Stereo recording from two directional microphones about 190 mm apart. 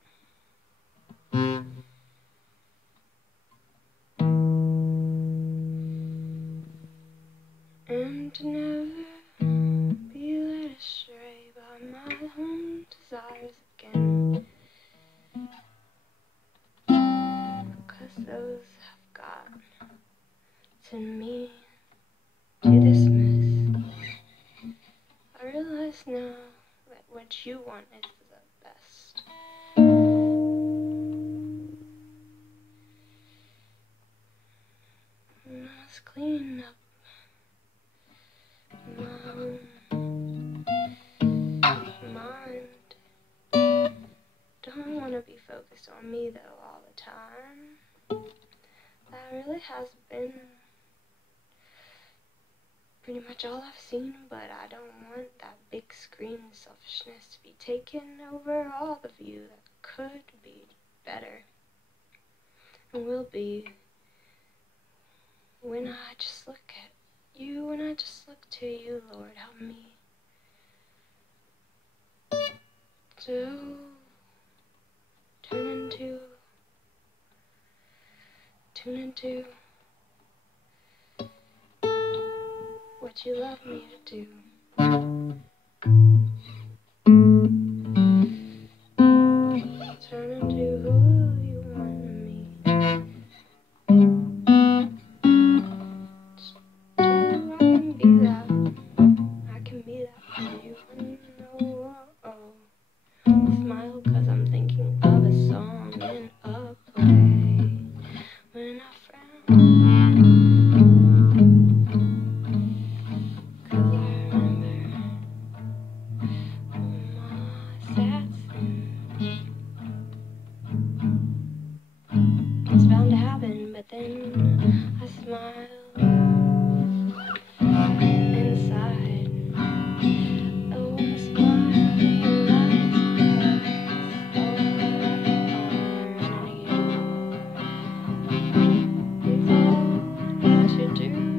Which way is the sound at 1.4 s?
35° left (ahead or behind).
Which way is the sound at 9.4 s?
20° left (ahead or behind).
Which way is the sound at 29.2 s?
25° left (ahead or behind).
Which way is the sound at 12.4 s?
Centre (ahead or behind).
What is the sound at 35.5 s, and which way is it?
Whispering, 5° left (ahead or behind).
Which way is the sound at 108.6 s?
5° left (ahead or behind).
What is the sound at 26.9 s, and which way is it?
A woman's voice, 5° left (ahead or behind).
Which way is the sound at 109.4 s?
30° left (ahead or behind).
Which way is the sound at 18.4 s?
10° left (ahead or behind).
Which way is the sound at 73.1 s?
Centre (ahead or behind).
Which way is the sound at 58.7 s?
Centre (ahead or behind).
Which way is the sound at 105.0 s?
15° left (ahead or behind).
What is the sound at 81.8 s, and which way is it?
Music, 25° left (ahead or behind).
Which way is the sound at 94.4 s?
25° left (ahead or behind).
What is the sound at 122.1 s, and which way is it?
Music, 40° left (ahead or behind).